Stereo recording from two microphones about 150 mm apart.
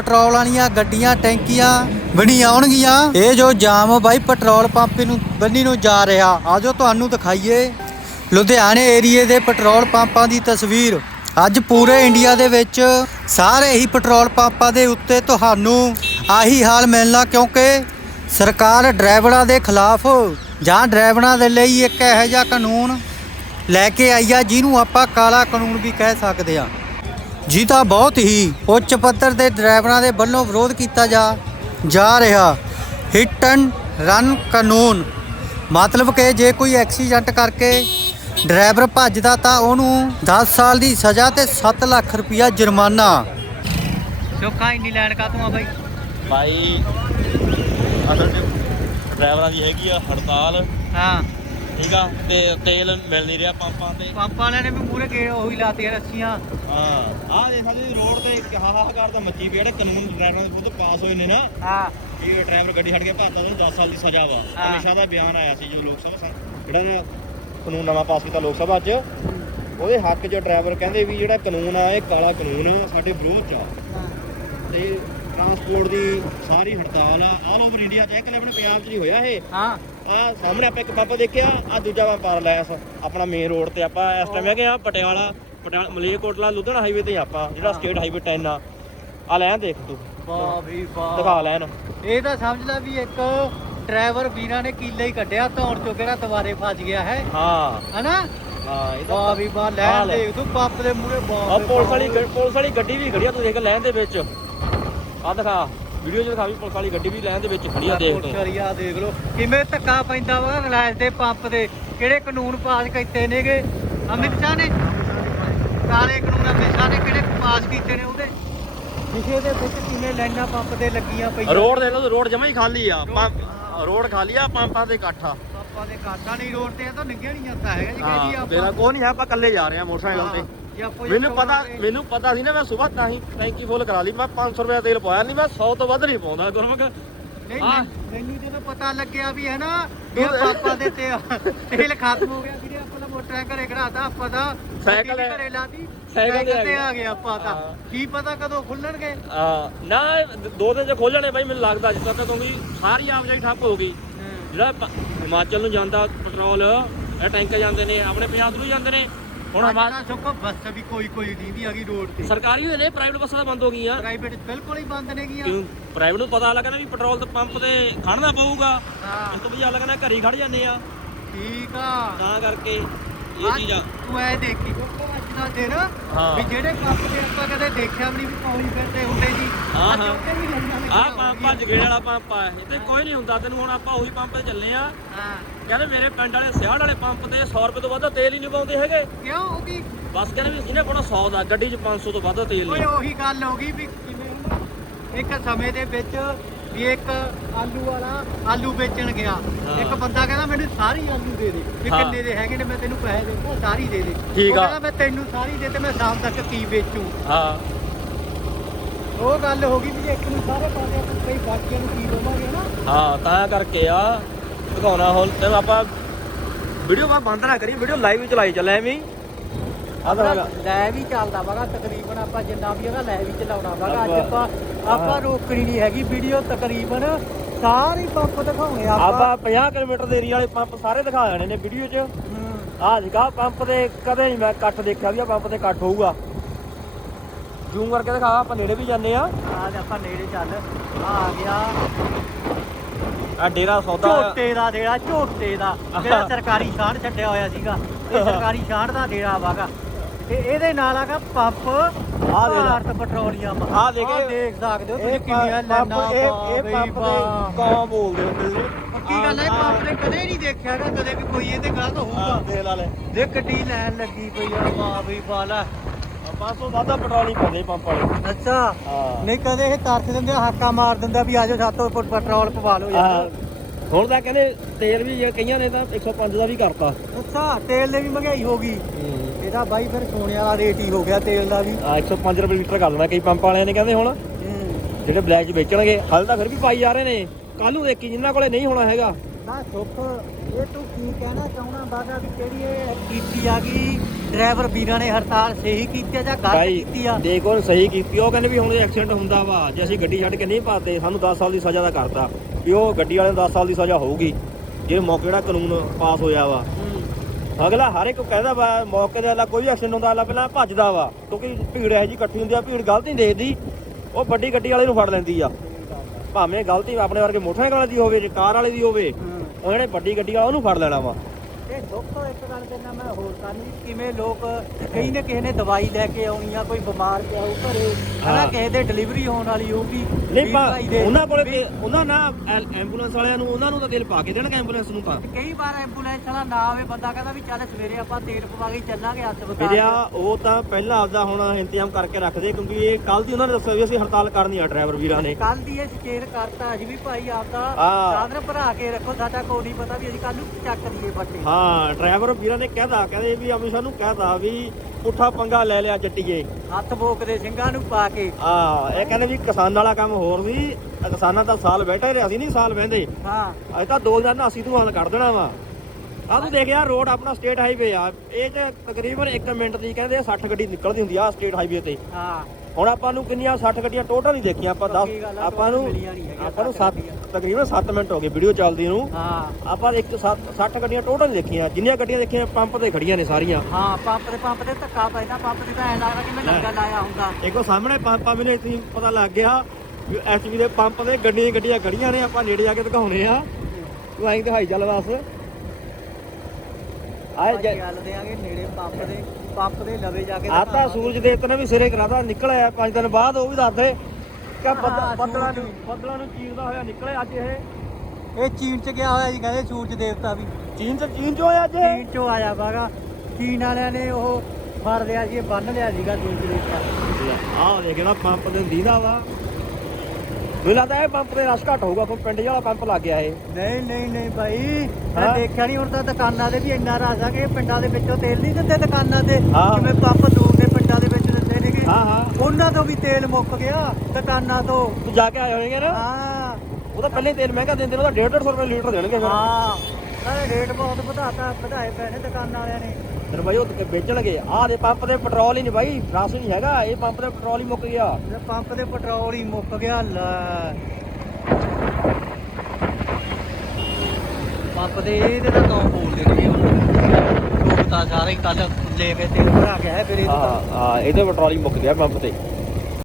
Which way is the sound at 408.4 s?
25° right (ahead or behind).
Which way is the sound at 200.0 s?
Centre (ahead or behind).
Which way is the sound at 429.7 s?
15° right (ahead or behind).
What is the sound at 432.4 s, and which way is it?
Speech, 15° right (ahead or behind).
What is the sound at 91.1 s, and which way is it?
Speech, 50° left (ahead or behind).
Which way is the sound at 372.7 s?
60° right (ahead or behind).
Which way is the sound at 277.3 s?
15° right (ahead or behind).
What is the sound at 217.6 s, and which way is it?
Speech, 10° left (ahead or behind).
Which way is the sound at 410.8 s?
45° right (ahead or behind).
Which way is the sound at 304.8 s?
55° right (ahead or behind).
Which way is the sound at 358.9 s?
60° right (ahead or behind).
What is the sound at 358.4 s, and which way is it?
Speech, 45° right (ahead or behind).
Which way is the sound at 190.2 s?
40° left (ahead or behind).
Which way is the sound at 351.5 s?
60° right (ahead or behind).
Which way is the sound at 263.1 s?
15° right (ahead or behind).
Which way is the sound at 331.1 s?
65° right (ahead or behind).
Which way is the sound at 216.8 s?
30° left (ahead or behind).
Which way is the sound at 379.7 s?
60° right (ahead or behind).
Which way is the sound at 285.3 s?
65° right (ahead or behind).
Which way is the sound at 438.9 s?
15° left (ahead or behind).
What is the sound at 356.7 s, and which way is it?
Speech, 15° right (ahead or behind).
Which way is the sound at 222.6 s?
5° right (ahead or behind).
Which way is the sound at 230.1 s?
50° right (ahead or behind).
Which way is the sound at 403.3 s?
70° right (ahead or behind).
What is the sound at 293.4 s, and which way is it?
Speech, 10° right (ahead or behind).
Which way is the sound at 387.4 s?
55° right (ahead or behind).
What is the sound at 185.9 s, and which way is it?
Speech, 40° left (ahead or behind).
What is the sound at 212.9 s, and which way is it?
Speech, 35° left (ahead or behind).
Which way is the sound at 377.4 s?
50° right (ahead or behind).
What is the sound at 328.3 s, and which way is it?
Speech, 15° right (ahead or behind).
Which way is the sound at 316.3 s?
65° right (ahead or behind).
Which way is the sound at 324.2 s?
15° right (ahead or behind).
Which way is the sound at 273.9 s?
90° right.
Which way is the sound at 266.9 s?
10° right (ahead or behind).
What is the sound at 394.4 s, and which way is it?
Speech, 80° right.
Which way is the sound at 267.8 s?
5° left (ahead or behind).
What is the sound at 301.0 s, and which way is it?
Speech, 65° right (ahead or behind).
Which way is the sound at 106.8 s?
45° left (ahead or behind).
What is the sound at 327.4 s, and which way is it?
Speech, 30° left (ahead or behind).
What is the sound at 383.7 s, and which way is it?
Speech, 15° right (ahead or behind).